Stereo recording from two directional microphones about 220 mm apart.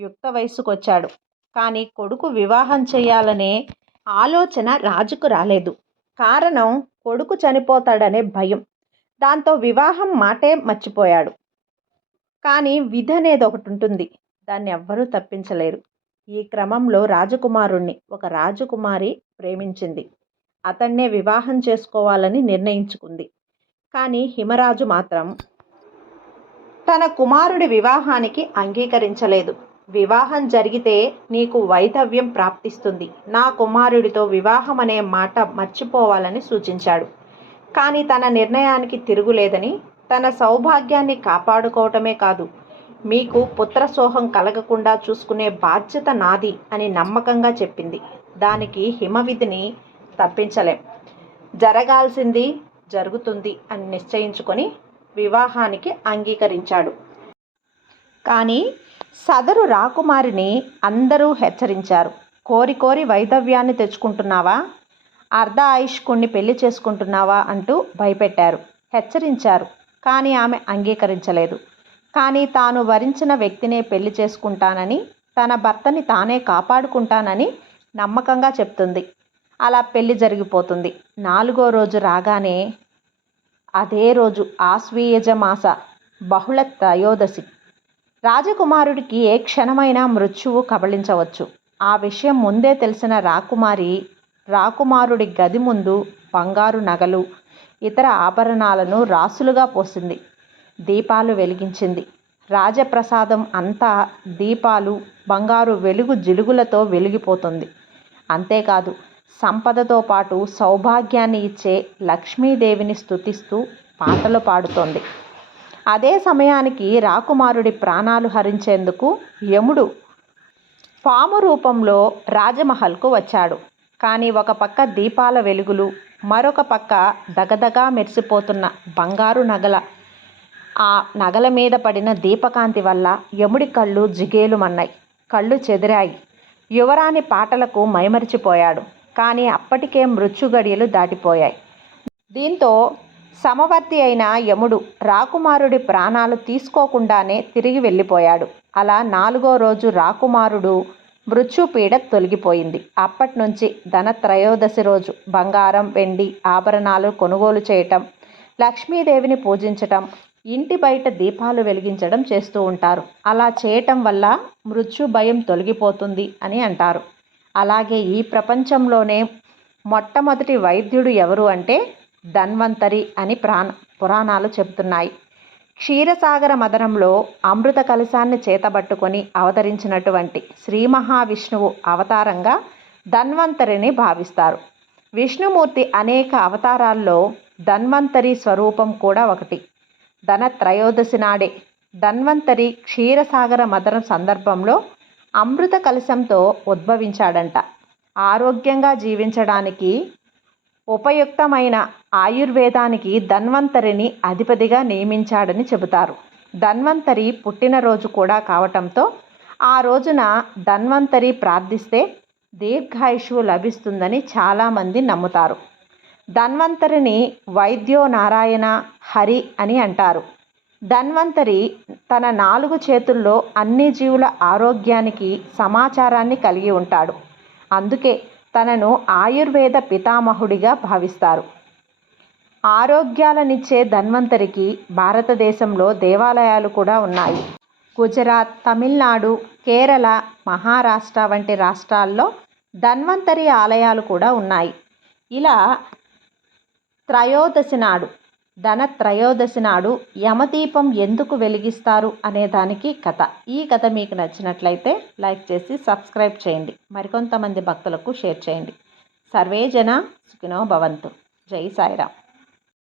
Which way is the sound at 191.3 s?
15° right (ahead or behind).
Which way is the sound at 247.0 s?
20° right (ahead or behind).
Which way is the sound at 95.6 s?
20° right (ahead or behind).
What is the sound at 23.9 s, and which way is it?
A woman's voice, 20° right (ahead or behind).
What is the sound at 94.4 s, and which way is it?
A woman's voice, 15° right (ahead or behind).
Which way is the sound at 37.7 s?
15° right (ahead or behind).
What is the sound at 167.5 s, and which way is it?
A woman's voice, 20° right (ahead or behind).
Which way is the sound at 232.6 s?
15° right (ahead or behind).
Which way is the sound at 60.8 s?
10° right (ahead or behind).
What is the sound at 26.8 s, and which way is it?
A woman's voice, 15° right (ahead or behind).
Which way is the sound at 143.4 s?
15° right (ahead or behind).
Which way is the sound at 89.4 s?
15° right (ahead or behind).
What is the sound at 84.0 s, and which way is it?
A woman's voice, 15° right (ahead or behind).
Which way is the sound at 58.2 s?
25° right (ahead or behind).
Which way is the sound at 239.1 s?
15° right (ahead or behind).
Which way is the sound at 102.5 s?
20° right (ahead or behind).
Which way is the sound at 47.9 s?
15° right (ahead or behind).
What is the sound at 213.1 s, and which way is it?
A woman's voice, 15° right (ahead or behind).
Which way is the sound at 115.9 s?
20° right (ahead or behind).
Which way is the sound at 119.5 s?
20° right (ahead or behind).